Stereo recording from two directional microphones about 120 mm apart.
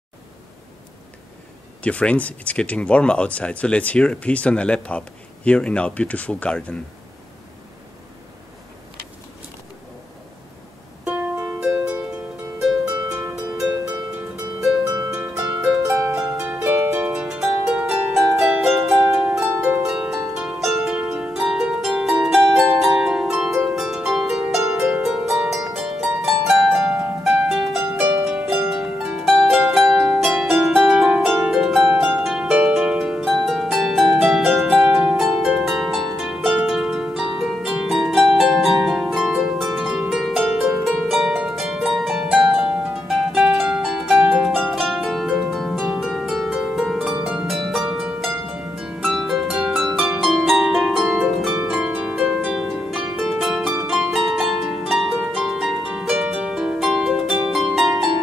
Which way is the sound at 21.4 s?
5° right (ahead or behind).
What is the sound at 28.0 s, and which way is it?
Harp, 15° right (ahead or behind).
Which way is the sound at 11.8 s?
10° right (ahead or behind).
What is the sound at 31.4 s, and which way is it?
Harp, 5° right (ahead or behind).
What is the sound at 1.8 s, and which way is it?
Speech, 10° left (ahead or behind).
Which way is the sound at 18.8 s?
25° right (ahead or behind).